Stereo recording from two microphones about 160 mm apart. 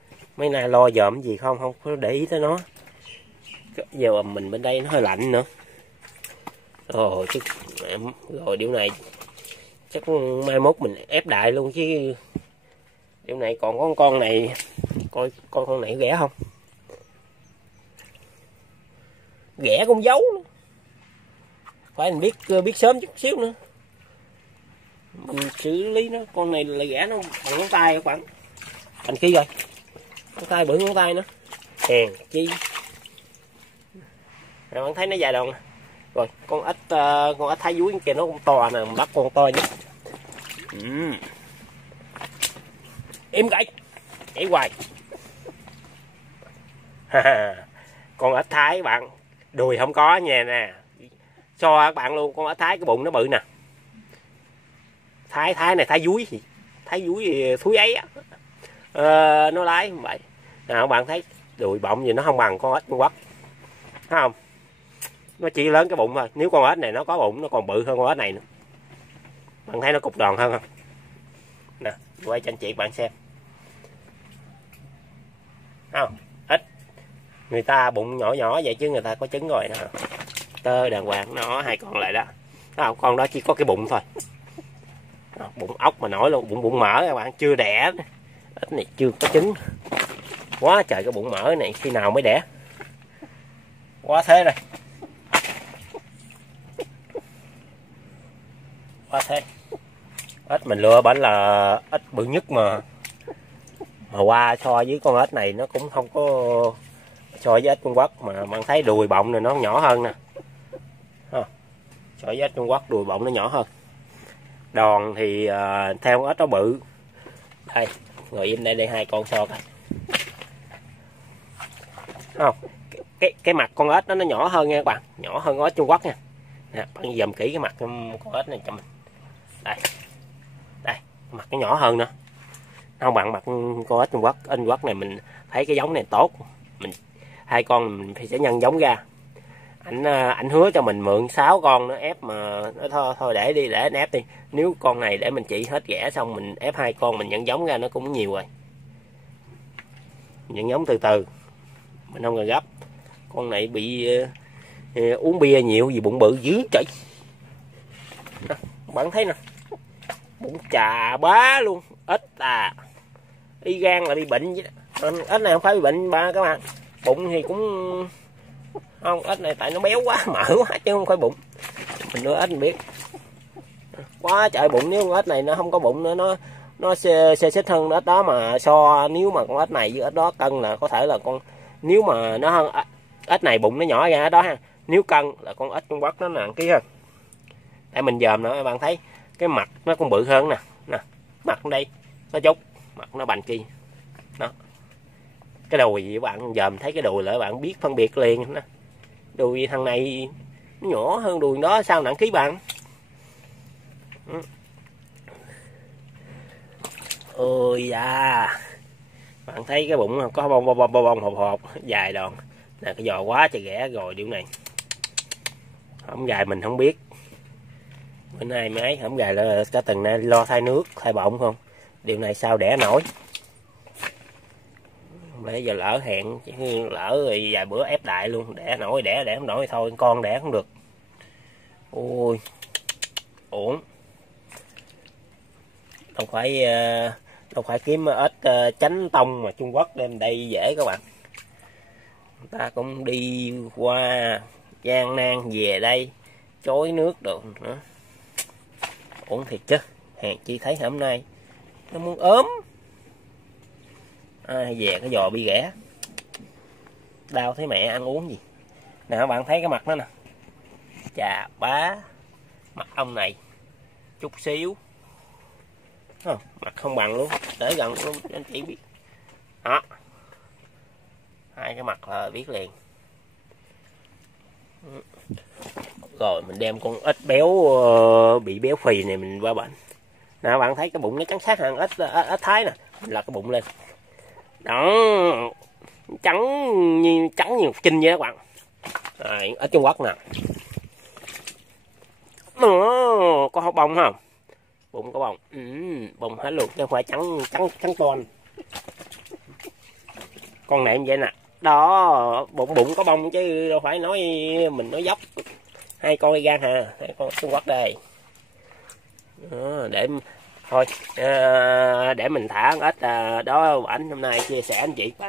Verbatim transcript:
Mấy nay lo dòm gì không, không có để ý tới nó. Giờ mình bên đây nó hơi lạnh nữa. Ồ, chứ rồi điều này chắc mai mốt mình ép đại luôn chứ. Điều này còn có con này, coi con con này ghẻ không? Ghẻ con dấu nữa. Phải mình biết biết sớm chút xíu nữa. Mình xử lý nó, con này là ghẻ nó bằng ngón tay các bạn. Thành khi rồi. Ngón tay bự ngón tay nữa. Hèn chi. Các bạn thấy nó dài đầu nè. Rồi con ếch uh, con ếch thái dúi kia nó cũng to nè, bắt con to nhất. Ừ. Im gãy. Nhảy hoài. Con ếch thái các bạn, đùi không có nha nè. So các bạn luôn, con ếch thái cái bụng nó bự nè. Thái thái này thái dúi gì? Thái dúi thúi ấy á. Ờ, nó lái vậy. Nào các bạn thấy đùi bọng gì nó không bằng con ếch con quất. Thấy không? Nó chỉ lớn cái bụng thôi. Nếu con ếch này nó có bụng nó còn bự hơn con ếch này nữa. Bạn thấy nó cục đòn hơn không? Nè, quay cho anh chị bạn xem. Không, ít. Người ta bụng nhỏ nhỏ vậy chứ người ta có trứng rồi nè. Tơ đàng hoàng nó hai con lại đó. Không, con đó chỉ có cái bụng thôi. Bụng ốc mà nổi luôn, bụng bụng mỡ các bạn, chưa đẻ. Ít này chưa có trứng. Quá trời cái bụng mỡ này khi nào mới đẻ. Quá thế rồi. Quá thế. Ếch mình lựa bển là ếch bự nhất mà. Mà qua so với con ếch này nó cũng không có so với ếch Trung Quốc, mà bạn thấy đùi bọng này nó nhỏ hơn nè. À, so với ếch Trung Quốc đùi bọng nó nhỏ hơn. Đòn thì uh, theo ếch nó bự. Đây, ngồi im đây đây hai con so coi. Không, cái cái mặt con ếch nó nó nhỏ hơn nha các bạn, nhỏ hơn con ếch Trung Quốc nha. Nè, bạn dòm kỹ cái mặt con ếch này cho mình. Đây. Đây, mặt nó nhỏ hơn nữa. Không bằng mặt con ếch Trung Quốc, ếch Trung Quốc này mình thấy cái giống này tốt. Mình hai con mình phải sẽ nhân giống ra. Ảnh ảnh hứa cho mình mượn sáu con nó ép mà nó thôi thôi để đi để anh ép đi. Nếu con này để mình chỉ hết ghẻ xong mình ép hai con mình nhân giống ra nó cũng nhiều rồi. Nhân giống từ từ. Mình không cần gấp. Con này bị uh, uống bia nhiều gì bụng bự dữ trời. Bạn thấy nè. Bụng chà bá luôn, ít à. Y gan là bị bệnh vậy đó. Ếch này không phải bị bệnh ba các bạn. Bụng thì cũng không, ếch này tại nó béo quá, mỡ quá chứ không phải bụng. Mình nuôi ếch mình biết. Quá trời bụng, nếu con ếch này nó không có bụng nữa nó nó xê xích hơn ếch đó, mà so nếu mà con ếch này với ếch đó cân là có thể là con, nếu mà nó hơn ếch này bụng nó nhỏ ra đó ha, nếu cân là con ếch Trung Quốc nó nặng ký hơn. Tại mình dòm nữa các bạn thấy cái mặt nó cũng bự hơn nè, nè mặt đây nó chút, mặt nó bành kia đó. Cái đùi gì các bạn dòm thấy cái đùi là các bạn biết phân biệt liền đó. Đùi thằng này nó nhỏ hơn đùi đó sao nặng ký bạn. Ôi da, bạn thấy cái bụng có bông bông bông bông hột hột dài đòn nè, cái giò quá trời ghẻ rồi điều này không gài mình không biết. Bữa nay mấy không gài là cả tuần nay lo thay nước thay bọng không, điều này sao đẻ nổi. Bây giờ lỡ hẹn chứ lỡ rồi vài bữa ép đại luôn, đẻ nổi đẻ đẻ không nổi thôi, con đẻ không được. Ôi ổn, đâu phải đâu phải kiếm ếch chánh tông mà Trung Quốc đem đây dễ các bạn. Người ta cũng đi qua gian nan về đây chối nước được nữa. Ổn thiệt chứ, hèn chi thấy hôm nay nó muốn ốm. À, về cái giò bị ghẻ đau thấy mẹ ăn uống gì nè. Các bạn thấy cái mặt nó nè, chà bá, mặt ông này chút xíu không, mặt không bằng luôn, để gần luôn anh chị biết đó, hai cái mặt là biết liền. Rồi mình đem con ếch béo bị béo phì này mình qua bệnh nè. Các bạn thấy cái bụng nó trắng sát hàng ếch ếch Thái nè, mình lật cái bụng lên đó, trắng như trắng như một chinh vậy các bạn. Rồi, ở Trung Quốc nè, nó có hốc bông không, bụng có bông, ừ, bông hết luôn chứ không phải trắng trắng trắng toàn. Con này em vậy nè, đó bụng bụng có bông chứ đâu phải nói mình nói dốc. Hai con Y gan hà, hai con Trung Quốc đây đó, để thôi à, để mình thả ếch à, đó ảnh hôm nay chia sẻ anh chị.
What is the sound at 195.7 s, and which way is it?
A man's voice, centre (ahead or behind).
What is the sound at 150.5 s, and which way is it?
Speech, centre (ahead or behind).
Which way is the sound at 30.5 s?
45° right (ahead or behind).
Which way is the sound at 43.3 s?
30° right (ahead or behind).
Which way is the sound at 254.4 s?
15° right (ahead or behind).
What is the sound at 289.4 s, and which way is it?
Speech, 35° right (ahead or behind).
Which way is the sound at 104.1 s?
10° right (ahead or behind).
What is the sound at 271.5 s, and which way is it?
Speech, 10° right (ahead or behind).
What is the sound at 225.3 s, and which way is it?
Speech, 20° right (ahead or behind).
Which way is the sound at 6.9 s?
40° right (ahead or behind).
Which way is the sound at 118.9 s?
5° right (ahead or behind).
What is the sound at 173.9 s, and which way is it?
Speech, 20° right (ahead or behind).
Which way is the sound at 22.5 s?
30° right (ahead or behind).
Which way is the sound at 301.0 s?
15° right (ahead or behind).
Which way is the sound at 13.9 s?
30° right (ahead or behind).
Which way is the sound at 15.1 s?
20° right (ahead or behind).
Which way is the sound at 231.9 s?
10° right (ahead or behind).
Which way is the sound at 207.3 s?
Centre (ahead or behind).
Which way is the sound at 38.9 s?
30° right (ahead or behind).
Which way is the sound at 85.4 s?
5° left (ahead or behind).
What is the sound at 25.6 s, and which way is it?
Speech, 35° right (ahead or behind).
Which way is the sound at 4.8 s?
50° right (ahead or behind).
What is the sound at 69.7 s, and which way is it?
Speech, 5° left (ahead or behind).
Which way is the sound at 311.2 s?
10° right (ahead or behind).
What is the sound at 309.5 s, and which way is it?
Speech, 30° right (ahead or behind).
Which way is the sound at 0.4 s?
10° right (ahead or behind).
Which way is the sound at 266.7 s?
35° right (ahead or behind).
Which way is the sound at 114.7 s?
10° right (ahead or behind).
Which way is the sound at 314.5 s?
35° right (ahead or behind).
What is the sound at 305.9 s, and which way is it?
Speech, 55° right (ahead or behind).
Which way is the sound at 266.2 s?
20° right (ahead or behind).